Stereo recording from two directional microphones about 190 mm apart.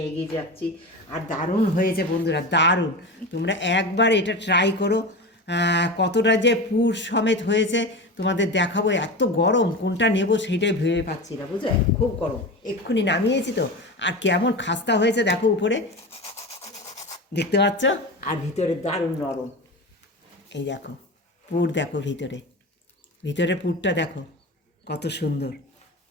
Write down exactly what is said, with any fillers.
এগিয়ে যাচ্ছি। আর দারুণ হয়েছে বন্ধুরা, দারুণ। তোমরা একবার এটা ট্রাই করো। কতটা যে পুর সমেত হয়েছে তোমাদের দেখাবো। এত গরম, কোনটা নেব সেইটাই ভেবে পাচ্ছি না, বুঝলে? খুব গরম। এক্ষুনি নামিয়েছি তো। আর কেমন খাস্তা হয়েছে দেখো, উপরে দেখতে পাচ্ছ, আর ভিতরে দারুণ নরম। এই দেখো পুর, দেখো ভিতরে, ভিতরে পুরটা দেখো কত সুন্দর।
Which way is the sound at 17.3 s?
65° left (ahead or behind).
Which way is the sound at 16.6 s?
35° left (ahead or behind).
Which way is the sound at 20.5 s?
70° left (ahead or behind).